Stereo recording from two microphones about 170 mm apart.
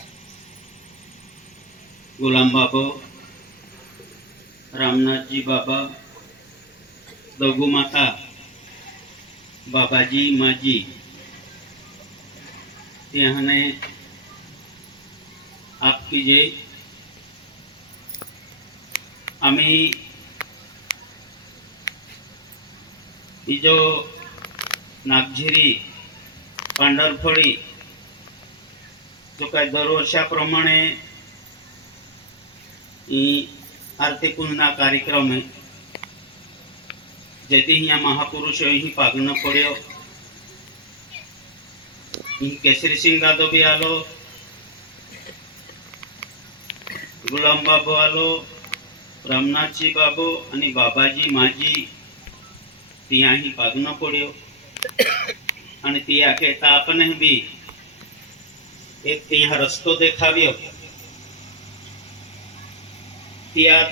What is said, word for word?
गुलाम बाबा, रामनाथजी बाबा, दगू माता, बाबाजी माजी यहाँ आपकी जय। आम्ही जो नागझिरी पांढरफळी जो काय दरवर्षाप्रमाणे आरती पूजना कार्यक्रम है जेती हिया महापुरुष ही पागन पड़ो केसरी सिंह दादो भी आलो, गुलाम बाबू आलो, रामनाथजी बाबू आणि बाबाजी माजी तिया ही पागन पड़ो आणि तिया कहता आपने भी एक तिया रस्तो देखाव्यो। तिया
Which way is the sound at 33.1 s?
20° left (ahead or behind).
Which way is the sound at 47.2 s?
10° left (ahead or behind).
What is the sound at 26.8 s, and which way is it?
Speech, 15° left (ahead or behind).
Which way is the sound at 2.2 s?
40° left (ahead or behind).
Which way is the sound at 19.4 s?
15° left (ahead or behind).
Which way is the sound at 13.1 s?
20° left (ahead or behind).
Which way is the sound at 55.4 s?
30° left (ahead or behind).